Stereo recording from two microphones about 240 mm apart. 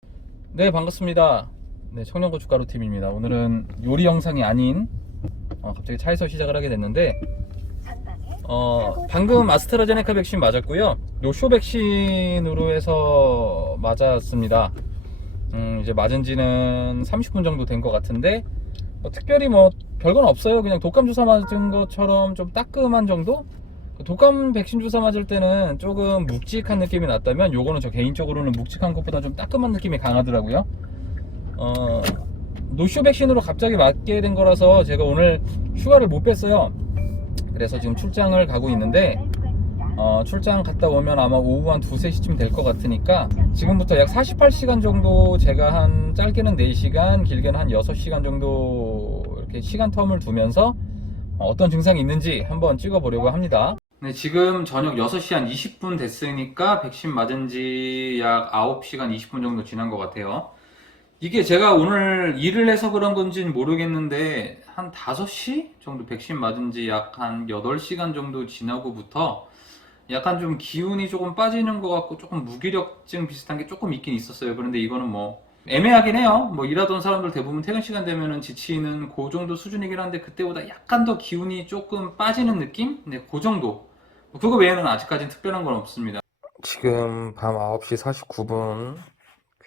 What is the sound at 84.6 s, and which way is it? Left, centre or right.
Speech, centre.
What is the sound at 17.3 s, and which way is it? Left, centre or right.
Speech, left.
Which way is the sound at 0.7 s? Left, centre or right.
Left.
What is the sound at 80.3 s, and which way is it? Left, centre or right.
Speech, centre.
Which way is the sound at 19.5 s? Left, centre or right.
Left.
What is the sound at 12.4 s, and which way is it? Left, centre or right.
Speech, left.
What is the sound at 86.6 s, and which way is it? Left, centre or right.
Speech, centre.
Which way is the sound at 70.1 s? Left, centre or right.
Centre.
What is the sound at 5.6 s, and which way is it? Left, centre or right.
Speech, left.